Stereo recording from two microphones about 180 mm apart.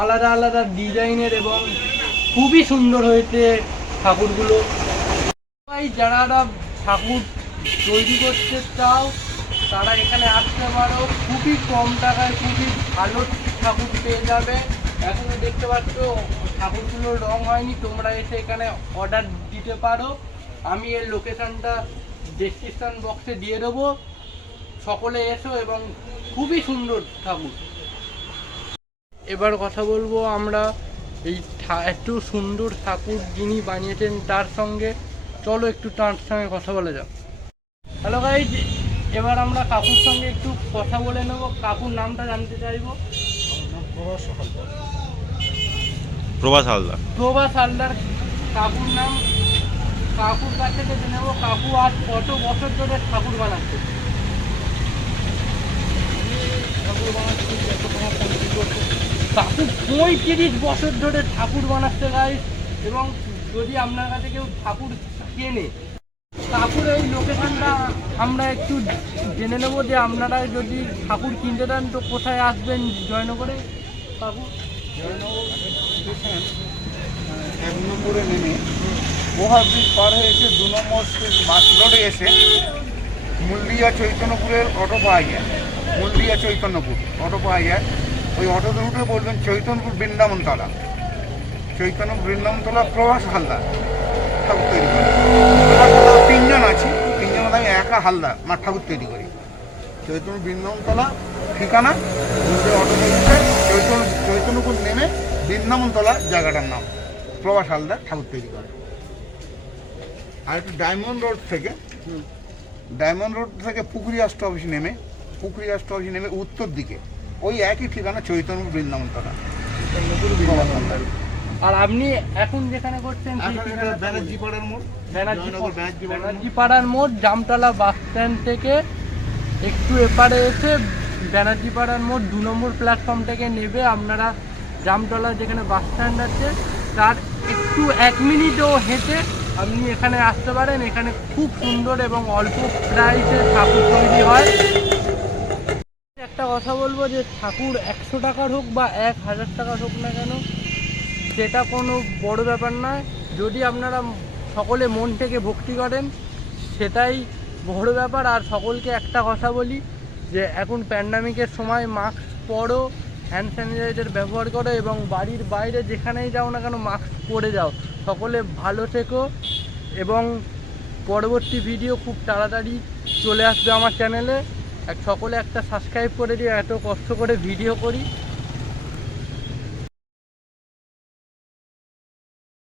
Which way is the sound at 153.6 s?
5° right (ahead or behind).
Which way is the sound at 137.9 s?
10° right (ahead or behind).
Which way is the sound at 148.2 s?
35° left (ahead or behind).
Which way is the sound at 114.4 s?
5° left (ahead or behind).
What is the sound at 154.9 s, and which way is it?
Speech, 15° left (ahead or behind).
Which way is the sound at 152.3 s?
10° left (ahead or behind).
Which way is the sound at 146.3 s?
10° left (ahead or behind).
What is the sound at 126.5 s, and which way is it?
Speech, 25° right (ahead or behind).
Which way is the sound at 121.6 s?
45° right (ahead or behind).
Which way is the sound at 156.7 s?
5° right (ahead or behind).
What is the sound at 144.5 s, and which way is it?
Speech, 70° right (ahead or behind).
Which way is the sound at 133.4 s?
25° right (ahead or behind).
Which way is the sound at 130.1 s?
20° right (ahead or behind).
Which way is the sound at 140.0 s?
10° right (ahead or behind).